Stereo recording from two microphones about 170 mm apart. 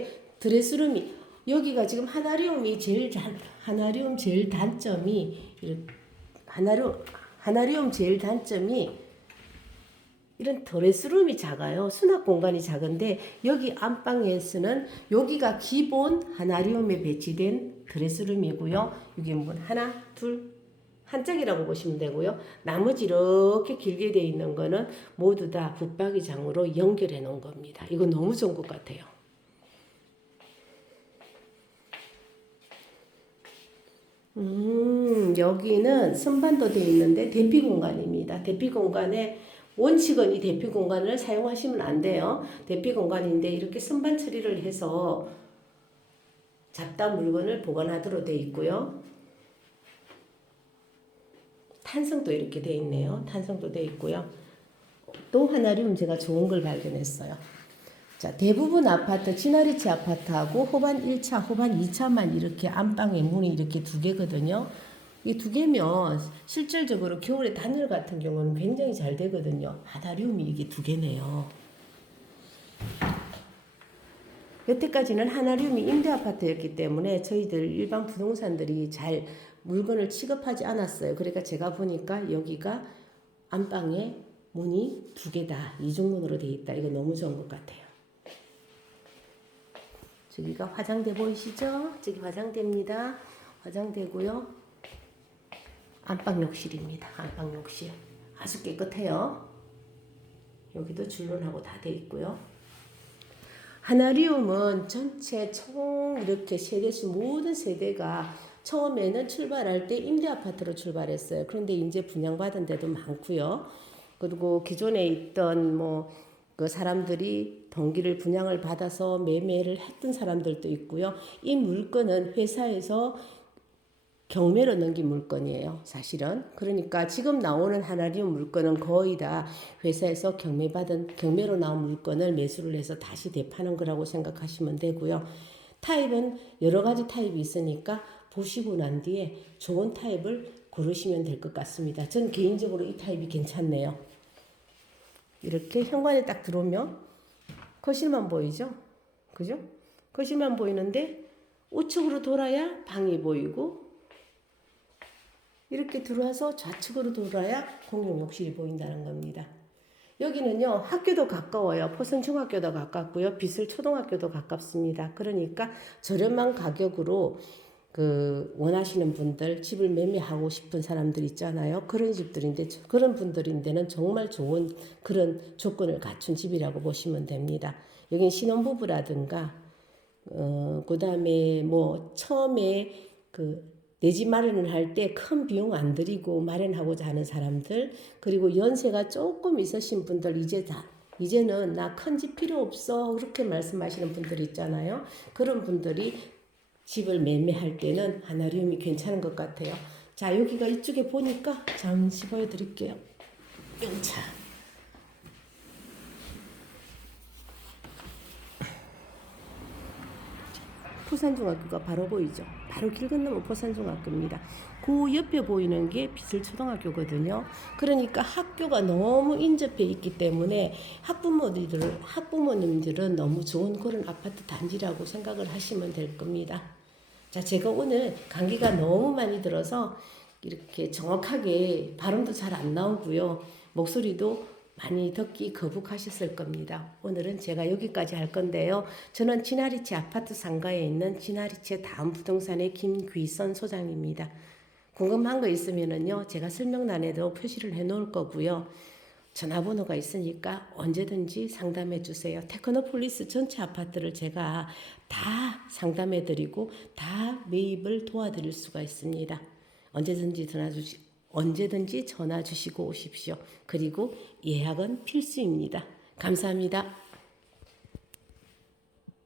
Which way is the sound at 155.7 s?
20° right (ahead or behind).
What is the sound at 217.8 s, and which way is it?
Speech, 30° right (ahead or behind).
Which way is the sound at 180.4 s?
30° right (ahead or behind).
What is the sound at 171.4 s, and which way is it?
Speech, 20° right (ahead or behind).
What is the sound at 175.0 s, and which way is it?
Speech, 30° right (ahead or behind).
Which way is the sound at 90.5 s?
20° right (ahead or behind).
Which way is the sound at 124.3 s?
40° right (ahead or behind).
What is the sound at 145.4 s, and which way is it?
Speech, 15° right (ahead or behind).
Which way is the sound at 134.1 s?
20° right (ahead or behind).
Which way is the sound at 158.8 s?
35° right (ahead or behind).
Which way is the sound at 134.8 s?
30° right (ahead or behind).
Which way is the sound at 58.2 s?
25° right (ahead or behind).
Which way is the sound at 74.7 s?
15° right (ahead or behind).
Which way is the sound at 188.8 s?
20° right (ahead or behind).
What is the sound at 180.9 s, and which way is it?
A woman's voice, 30° right (ahead or behind).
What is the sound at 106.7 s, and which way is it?
A woman's voice, 25° right (ahead or behind).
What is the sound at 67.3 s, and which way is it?
Speech, 30° right (ahead or behind).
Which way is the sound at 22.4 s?
5° right (ahead or behind).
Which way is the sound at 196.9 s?
35° right (ahead or behind).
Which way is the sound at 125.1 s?
25° right (ahead or behind).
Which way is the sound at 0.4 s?
30° right (ahead or behind).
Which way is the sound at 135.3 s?
35° right (ahead or behind).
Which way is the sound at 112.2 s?
30° right (ahead or behind).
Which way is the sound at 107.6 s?
15° right (ahead or behind).